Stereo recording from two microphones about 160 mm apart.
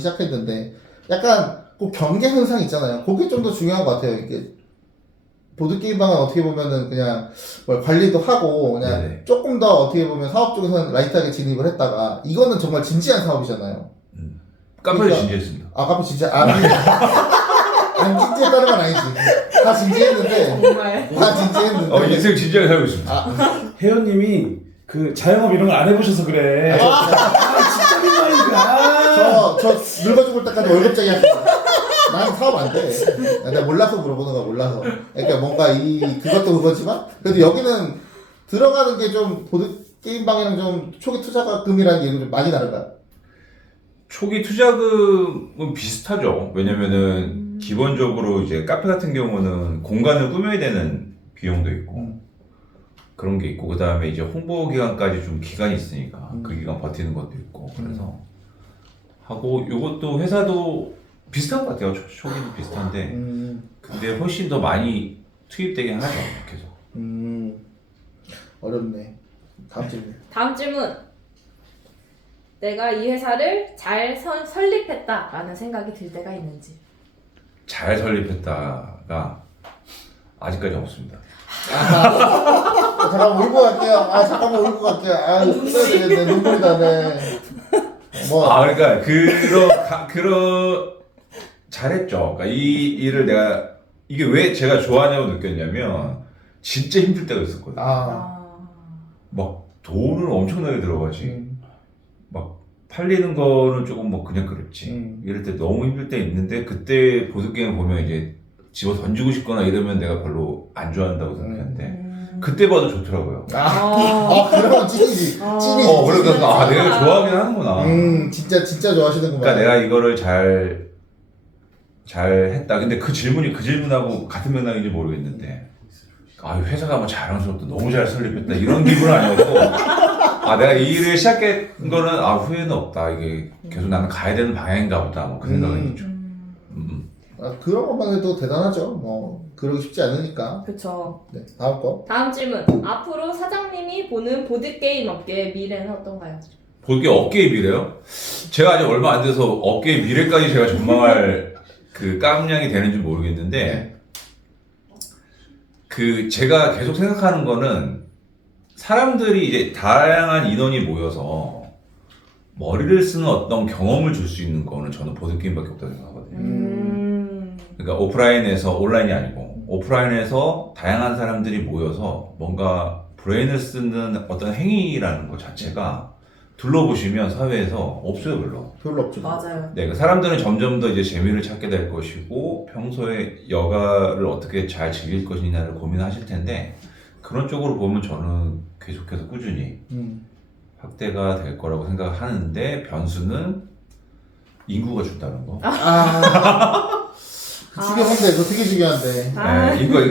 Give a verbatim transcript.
시작했는데 약간 그 경계 현상 있잖아요. 그게 좀 더 중요한 것 같아요. 이게 보드게임방은 어떻게 보면은 그냥 뭘 관리도 하고 그냥 네네. 조금 더 어떻게 보면 사업 쪽에서는 라이트하게 진입을 했다가 이거는 정말 진지한 사업이잖아요. 음. 카페도 그러니까, 진지했습니다. 아 카페 진짜 아 안 진지했다는 건 아니지. 다 진지했는데 정말 다 진지했는데 어 인생 진지하게 살고 있습니다. 아, 혜연님이 그 자영업 이런 걸 안 해보셔서 그래. 아, 아 진짜 민망이니까. 저 저 늙어 죽을 때까지 월급쟁이 할게요. 난 사업 안 돼. 내가 몰라서 물어보는 거야, 몰라서. 그러니까 뭔가 이, 그것도 그거지만, 그래도 여기는 들어가는 게 좀, 보드게임방이랑 좀 초기 투자금이라는 게 좀 많이 다른가요? 초기 투자금은 비슷하죠. 왜냐면은, 음. 기본적으로 이제 카페 같은 경우는 공간을 꾸며야 되는 비용도 있고, 음. 그런 게 있고, 그 다음에 이제 홍보 기간까지 좀 기간이 있으니까, 음. 그 기간 버티는 것도 있고, 그래서, 음. 하고, 요것도 회사도 비슷한 것 같아요. 초기는 비슷한데 음. 근데 훨씬 더 많이 투입되긴 하죠. 계속. 음. 어렵네. 다음 질문. 다음 질문. 내가 이 회사를 잘 서, 설립했다라는 생각이 들 때가 있는지. 잘 설립했다가 아직까지 없습니다. 아, 잠깐만 울고 갈게요. 아 잠깐만 울고 갈게요. 아 웃어야 되겠네. 눈물이 나네. 뭐. 아 그러니까 그런 가, 그런 잘했죠. 그러니까 이 일을 내가 이게 왜 제가 좋아하냐고 느꼈냐면 진짜 힘들 때가 있었거든. 아. 막 돈은 엄청나게 들어가지. 음. 막 팔리는 거는 조금 뭐 그냥 그렇지. 음. 이럴 때 너무 힘들 때 있는데 그때 보드게임을 보면 이제 집어 던지고 싶거나 이러면 내가 별로 안 좋아한다고 생각했는데 음. 그때 봐도 좋더라고요. 아, 아 그러면 찐이지. 찐이지. 어, 그래서 아 내가 좋아하긴 하는구나. 음, 진짜 진짜 좋아하시는구나. 그러니까 내가 이거를 잘 잘 했다. 근데 그 질문이 그 질문하고 같은 맥락인지 모르겠는데 아 회사가 뭐 자랑스럽다 너무 잘 설립했다 이런 기분은 아니었고 아 내가 이 일을 시작한 거는 아 후회는 없다. 이게 계속 나는 가야 되는 방향인가 보다 뭐 그 생각은 음. 있죠. 음. 아, 그런 것만 해도 대단하죠. 뭐 그러기 쉽지 않으니까. 그렇죠. 네, 다음 거. 다음 질문. 앞으로 사장님이 보는 보드게임 업계의 미래는 어떤가요? 보드게임 업계의 미래요? 제가 아직 얼마 안 돼서 업계의 미래까지 제가 전망할 그 깜냥이 되는지 모르겠는데 네. 그 제가 계속 생각하는 거는 사람들이 이제 다양한 인원이 모여서 머리를 쓰는 어떤 경험을 줄 수 있는 거는 저는 보드게임밖에 없다고 생각하거든요. 음. 그러니까 오프라인에서 온라인이 아니고 오프라인에서 다양한 사람들이 모여서 뭔가 브레인을 쓰는 어떤 행위라는 것 자체가 둘러보시면 사회에서 없어요, 별로. 별로 없죠. 맞아요. 네, 그 사람들은 점점 더 이제 재미를 찾게 될 것이고 평소에 여가를 어떻게 잘 즐길 것이냐를 고민하실 텐데 그런 쪽으로 보면 저는 계속해서 꾸준히 음. 확대가 될 거라고 생각하는데 변수는 인구가 준다는 거. 아, 그 중요한데, 그거 되게 중요한데. 아. 네, 인구가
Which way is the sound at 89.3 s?
50° left (ahead or behind).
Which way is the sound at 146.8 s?
Centre (ahead or behind).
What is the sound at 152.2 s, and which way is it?
Speech, centre (ahead or behind).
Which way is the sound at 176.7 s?
Centre (ahead or behind).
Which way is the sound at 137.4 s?
20° left (ahead or behind).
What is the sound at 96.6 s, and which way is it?
Speech, centre (ahead or behind).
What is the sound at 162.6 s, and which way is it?
A man's voice, centre (ahead or behind).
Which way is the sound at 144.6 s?
20° right (ahead or behind).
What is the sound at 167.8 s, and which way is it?
A man's voice, centre (ahead or behind).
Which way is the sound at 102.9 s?
Centre (ahead or behind).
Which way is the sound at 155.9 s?
Centre (ahead or behind).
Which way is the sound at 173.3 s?
Centre (ahead or behind).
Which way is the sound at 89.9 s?
Centre (ahead or behind).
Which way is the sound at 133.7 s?
Centre (ahead or behind).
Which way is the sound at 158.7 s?
Centre (ahead or behind).